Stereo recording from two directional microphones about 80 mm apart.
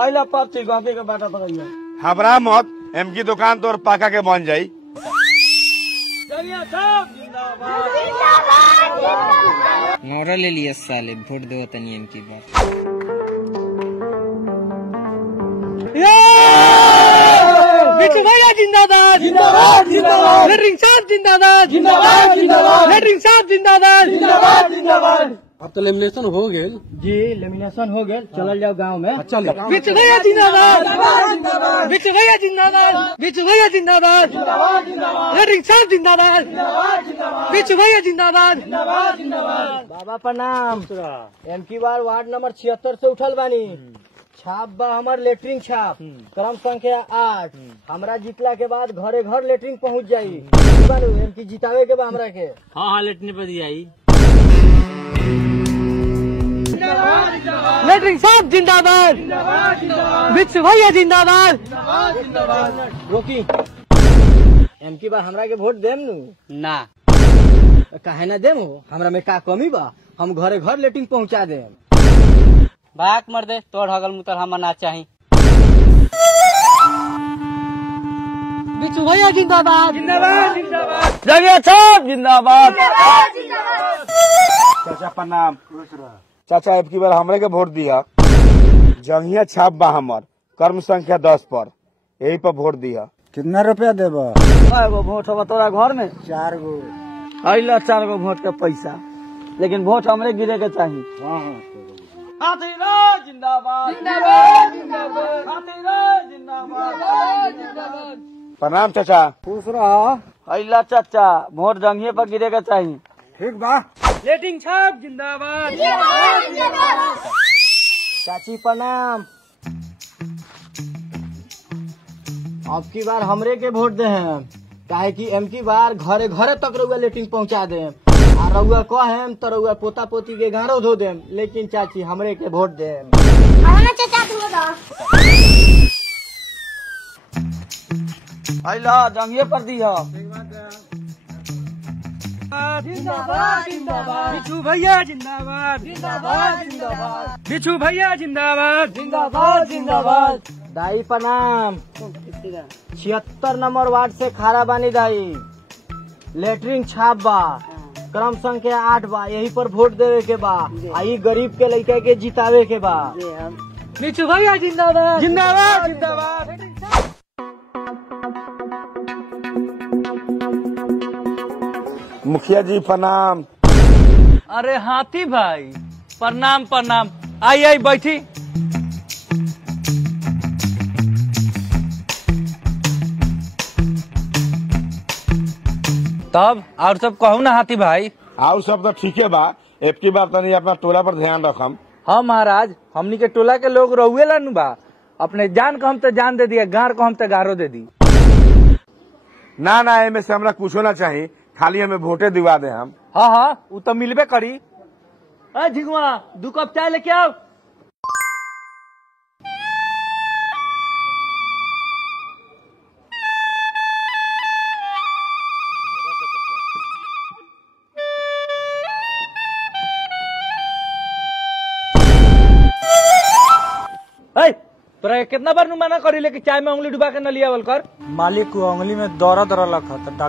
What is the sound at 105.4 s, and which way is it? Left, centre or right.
A man's voice, left.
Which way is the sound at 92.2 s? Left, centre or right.
Left.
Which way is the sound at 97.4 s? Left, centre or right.
Right.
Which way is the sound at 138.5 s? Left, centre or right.
Centre.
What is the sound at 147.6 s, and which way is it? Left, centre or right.
Speech, right.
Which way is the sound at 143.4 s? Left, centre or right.
Centre.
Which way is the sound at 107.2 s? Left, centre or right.
Left.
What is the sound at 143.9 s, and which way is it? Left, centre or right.
Speech, left.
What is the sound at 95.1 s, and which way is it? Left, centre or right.
Speech, left.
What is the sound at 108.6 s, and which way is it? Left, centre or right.
A man's voice, left.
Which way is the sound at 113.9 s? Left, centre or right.
Centre.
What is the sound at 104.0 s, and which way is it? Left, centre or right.
A man's voice, centre.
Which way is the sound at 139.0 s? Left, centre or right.
Right.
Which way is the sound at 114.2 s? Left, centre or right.
Centre.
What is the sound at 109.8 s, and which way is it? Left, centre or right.
A man's voice, right.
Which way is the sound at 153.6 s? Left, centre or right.
Right.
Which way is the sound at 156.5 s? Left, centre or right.
Right.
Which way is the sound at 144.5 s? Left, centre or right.
Right.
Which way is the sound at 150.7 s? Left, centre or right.
Right.